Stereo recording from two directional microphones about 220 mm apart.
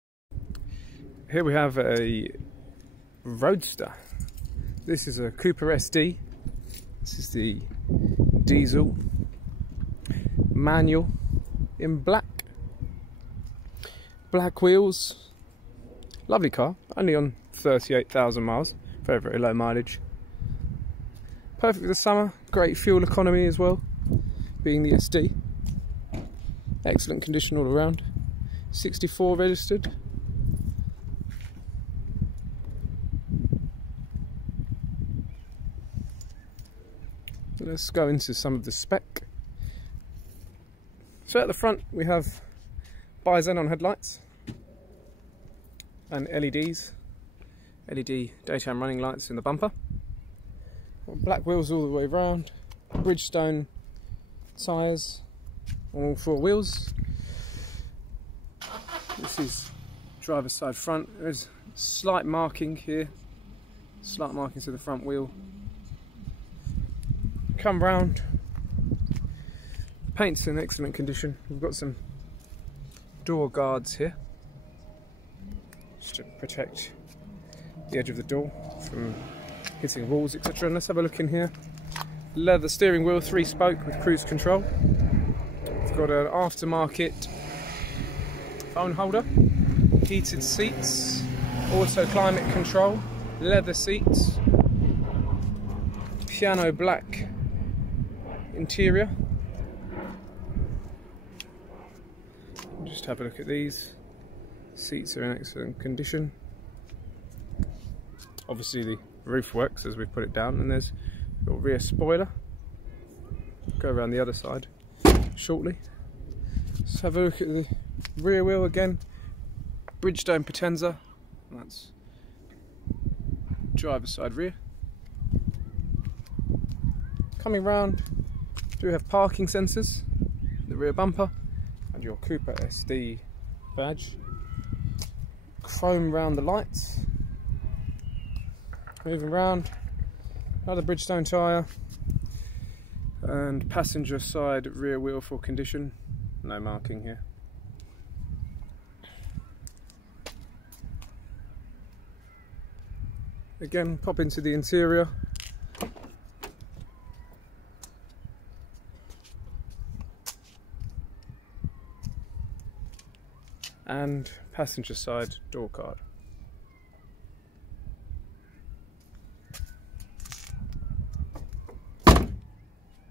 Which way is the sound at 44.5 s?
30° left (ahead or behind).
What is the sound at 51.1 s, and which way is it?
Speech, 15° left (ahead or behind).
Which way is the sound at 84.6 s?
50° left (ahead or behind).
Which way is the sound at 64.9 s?
5° left (ahead or behind).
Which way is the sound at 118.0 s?
15° left (ahead or behind).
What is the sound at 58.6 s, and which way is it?
Vehicle, 20° right (ahead or behind).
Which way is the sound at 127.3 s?
15° left (ahead or behind).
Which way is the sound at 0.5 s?
5° left (ahead or behind).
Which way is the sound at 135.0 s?
10° left (ahead or behind).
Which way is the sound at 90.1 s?
Centre (ahead or behind).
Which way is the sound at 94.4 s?
30° left (ahead or behind).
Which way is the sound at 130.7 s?
5° left (ahead or behind).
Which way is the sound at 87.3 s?
45° right (ahead or behind).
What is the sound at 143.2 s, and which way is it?
Speech, 10° left (ahead or behind).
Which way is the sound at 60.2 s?
10° left (ahead or behind).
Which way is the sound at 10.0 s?
10° left (ahead or behind).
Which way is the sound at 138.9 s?
20° left (ahead or behind).